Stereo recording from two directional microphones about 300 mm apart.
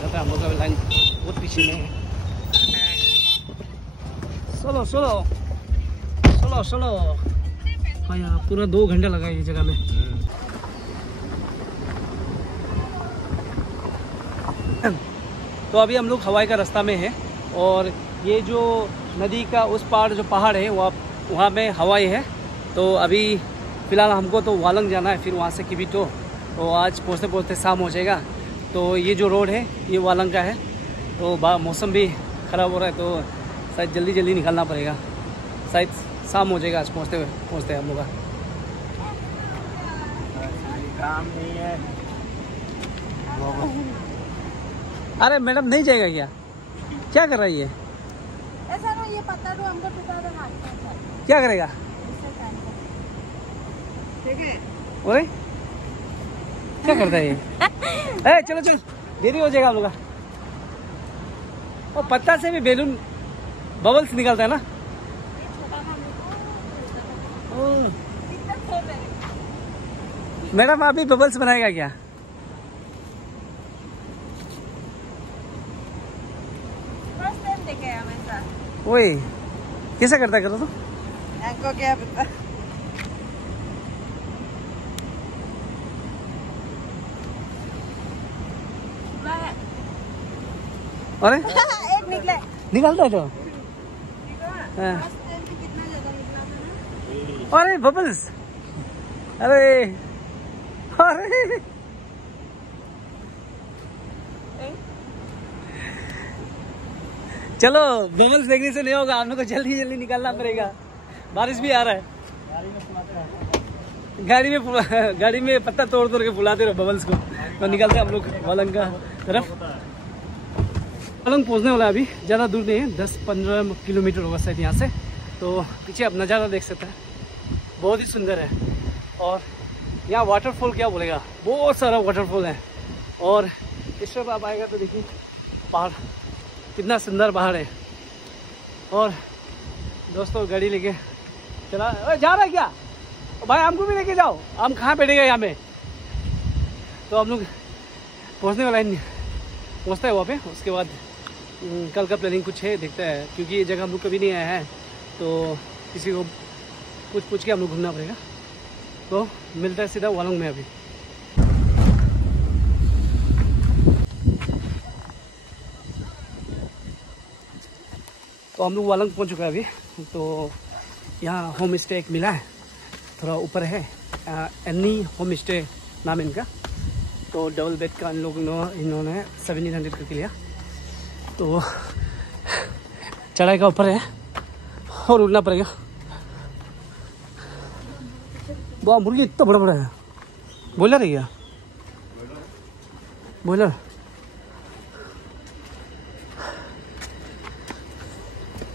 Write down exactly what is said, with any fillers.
हम लोग का लाइन बहुत पीछे में है। सोलो सोलो सोलो सोलो हाँ पूरा दो घंटा लगा ये जगह में। तो अभी हम लोग हवाई का रास्ता में है और ये जो नदी का उस पार जो पहाड़ है वहाँ वहाँ में हवाई है। तो अभी फ़िलहाल हमको तो वालंग जाना है, फिर वहाँ से किबिटो। तो आज पहुँचते पहुँचते शाम हो जाएगा। तो ये जो रोड है ये वालंग का है। तो मौसम भी ख़राब हो रहा है तो शायद जल्दी जल्दी निकलना पड़ेगा, शायद शाम हो जाएगा आज पहुँचते हुए पहुँचते हम लोग का। काम नहीं है। अरे मैडम नहीं जाएगा क्या? क्या कर रही है? ऐसा ना ये पता दो हमको क्या करेगा? ओए क्या करता है ये? ए, चलो चलो देरी हो जाएगा हम लोग का। और पत्ता से भी बैलून बबल्स निकलता है ना। मैडम आप भी बबल्स बनाएगा क्या? वही कैसा करता है? करो तो आपको क्या पता। अरे एक निकले निकलता है तो अरे बबल्स अरे अरे चलो बबल्स देखने से नहीं होगा, हम लोग को जल्दी जल्दी निकलना पड़ेगा। बारिश भी आ रहा है। गाड़ी में गाड़ी में पत्ता तोड़ तोड़ के बुलाते रहो बबल्स को। तो निकलते हैं हम लोग वालंग का तरफ। वालंग पहुंचने वाला है अभी, ज़्यादा दूर नहीं है, दस पंद्रह किलोमीटर होगा शायद यहाँ से। तो पीछे आप नज़ारा देख सकते हैं, बहुत ही सुंदर है। और यहाँ वाटरफॉल क्या बोलेगा, बहुत सारा वाटरफॉल है। और इस तरफ आप आएगा तो देखिए पहाड़, कितना सुंदर पहाड़ है। और दोस्तों गाड़ी लेके चला जा रहा है क्या? भाई हमको भी लेके जाओ, हम कहाँ बैठेगा यहाँ में। तो हम लोग पहुँचने वाला है, पहुँचता है वहाँ पे। उसके बाद कल का प्लानिंग कुछ है, देखते हैं, क्योंकि ये जगह हम लोग कभी नहीं आया है। तो किसी को कुछ पूछ के हम लोग घूमना पड़ेगा। तो मिलता है सीधा वालंग में अभी। तो हम लोग वालंग पहुँच चुका है अभी। तो यहाँ होम स्टे एक मिला है, थोड़ा ऊपर है, एनी होम स्टे नाम इनका। तो डबल बेड का इन लोग इन्होंने सेवनटीन हंड्रेड करके लिया। तो चढ़ाई का ऊपर है और उड़ना पड़ेगा। वाह मुर्गी इतना बड़ा बड़ा है। बॉयलर है क्या? बॉयलर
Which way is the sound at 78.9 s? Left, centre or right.
Centre.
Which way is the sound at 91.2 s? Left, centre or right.
Centre.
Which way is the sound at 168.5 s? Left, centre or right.
Centre.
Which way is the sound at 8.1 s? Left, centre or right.
Centre.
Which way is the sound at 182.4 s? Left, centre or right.
Centre.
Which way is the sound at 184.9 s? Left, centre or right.
Centre.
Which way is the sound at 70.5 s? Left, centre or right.
Centre.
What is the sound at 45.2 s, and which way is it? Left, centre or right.
A man's voice, centre.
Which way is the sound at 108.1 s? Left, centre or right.
Right.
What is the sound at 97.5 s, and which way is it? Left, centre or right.
A man's voice, centre.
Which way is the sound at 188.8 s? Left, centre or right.
Centre.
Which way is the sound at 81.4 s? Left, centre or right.
Centre.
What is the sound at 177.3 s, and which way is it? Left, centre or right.
Speech, centre.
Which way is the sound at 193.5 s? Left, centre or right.
Centre.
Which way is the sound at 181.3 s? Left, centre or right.
Centre.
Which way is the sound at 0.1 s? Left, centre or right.
Centre.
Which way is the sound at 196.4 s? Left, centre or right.
Centre.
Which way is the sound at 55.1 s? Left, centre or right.
Centre.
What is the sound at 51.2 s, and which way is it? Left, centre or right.
A man's voice, centre.